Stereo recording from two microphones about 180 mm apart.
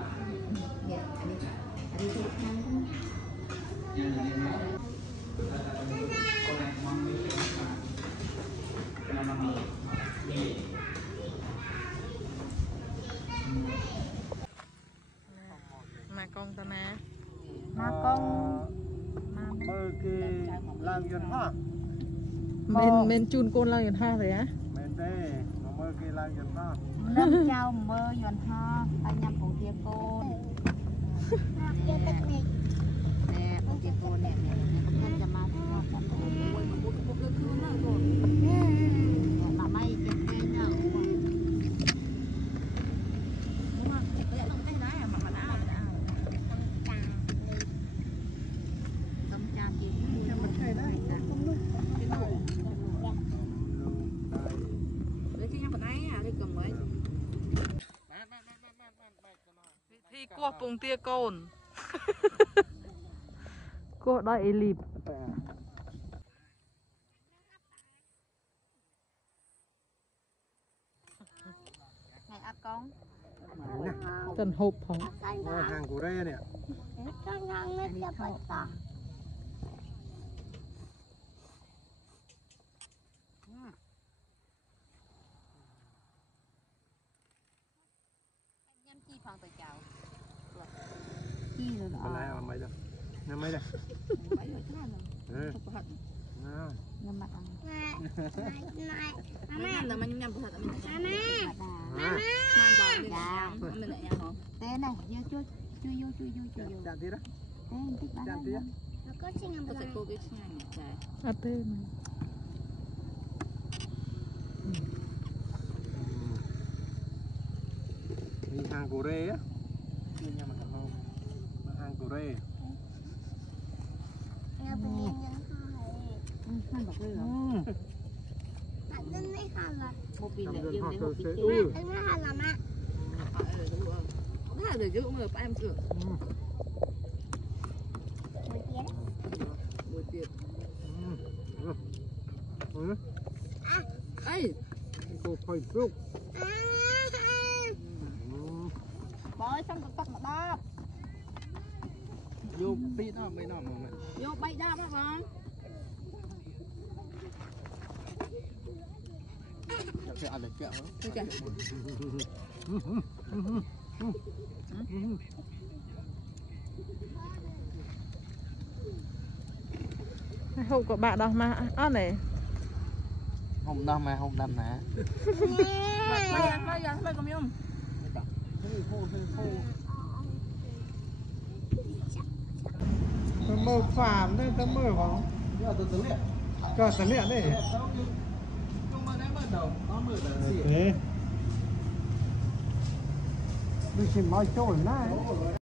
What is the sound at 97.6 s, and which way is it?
Speech, 50° right (ahead or behind).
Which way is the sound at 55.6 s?
35° right (ahead or behind).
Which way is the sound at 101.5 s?
20° left (ahead or behind).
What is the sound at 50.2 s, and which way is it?
Vehicle, 45° left (ahead or behind).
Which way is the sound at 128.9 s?
50° right (ahead or behind).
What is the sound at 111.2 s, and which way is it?
Speech, 25° left (ahead or behind).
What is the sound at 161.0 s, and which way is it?
Speech, 55° right (ahead or behind).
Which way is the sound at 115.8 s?
70° left (ahead or behind).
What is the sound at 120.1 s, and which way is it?
Vehicle, 45° right (ahead or behind).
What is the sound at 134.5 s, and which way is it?
Speech, 50° right (ahead or behind).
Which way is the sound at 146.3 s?
60° right (ahead or behind).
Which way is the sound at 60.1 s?
Centre (ahead or behind).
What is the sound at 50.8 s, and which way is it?
Vehicle, 65° left (ahead or behind).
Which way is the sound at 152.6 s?
50° right (ahead or behind).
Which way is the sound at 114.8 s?
45° left (ahead or behind).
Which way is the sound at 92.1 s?
5° right (ahead or behind).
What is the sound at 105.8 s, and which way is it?
Speech, 60° left (ahead or behind).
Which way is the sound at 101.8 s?
Centre (ahead or behind).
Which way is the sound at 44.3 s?
70° left (ahead or behind).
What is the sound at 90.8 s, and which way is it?
Vehicle, 75° left (ahead or behind).